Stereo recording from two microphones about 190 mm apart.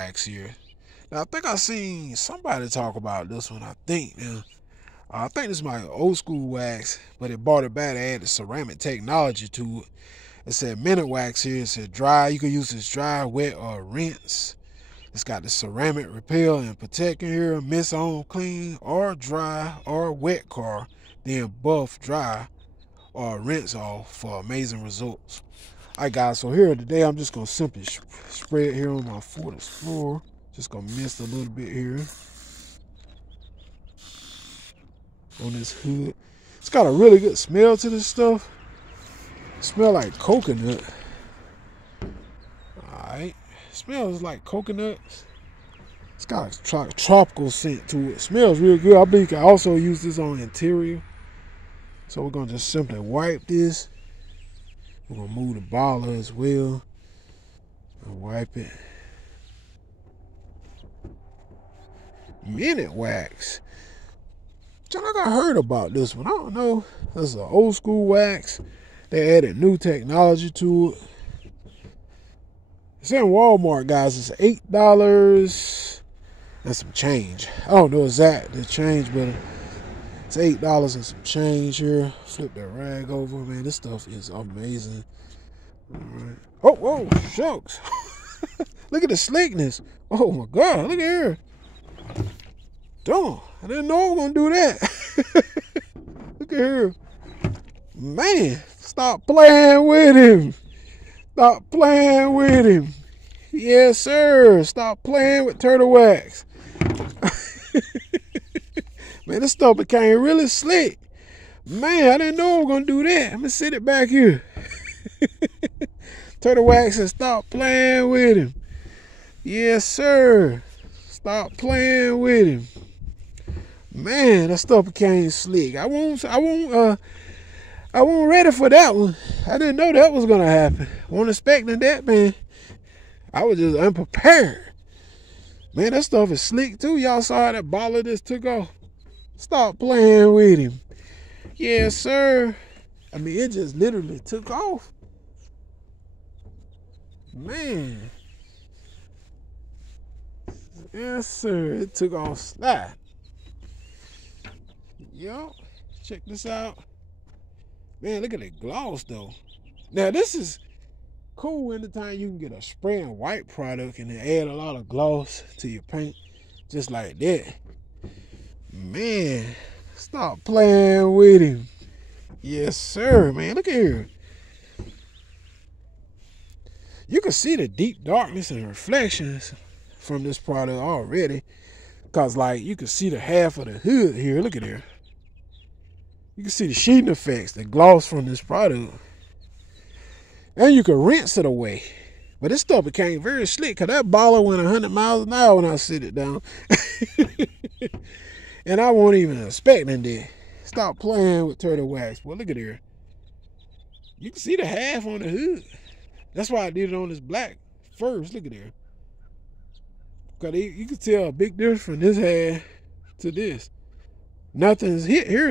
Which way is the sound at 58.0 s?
10° right (ahead or behind).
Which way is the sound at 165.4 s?
10° right (ahead or behind).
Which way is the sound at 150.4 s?
5° left (ahead or behind).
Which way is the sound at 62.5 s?
5° right (ahead or behind).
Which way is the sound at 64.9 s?
20° right (ahead or behind).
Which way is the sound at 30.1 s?
Centre (ahead or behind).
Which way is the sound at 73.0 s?
10° right (ahead or behind).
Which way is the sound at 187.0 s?
5° right (ahead or behind).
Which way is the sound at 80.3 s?
65° right (ahead or behind).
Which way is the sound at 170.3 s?
15° right (ahead or behind).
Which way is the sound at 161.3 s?
25° right (ahead or behind).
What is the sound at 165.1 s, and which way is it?
Speech, 5° left (ahead or behind).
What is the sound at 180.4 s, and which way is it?
Speech, 15° right (ahead or behind).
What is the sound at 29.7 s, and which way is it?
Speech, 15° right (ahead or behind).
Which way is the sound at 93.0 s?
5° right (ahead or behind).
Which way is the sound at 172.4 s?
Centre (ahead or behind).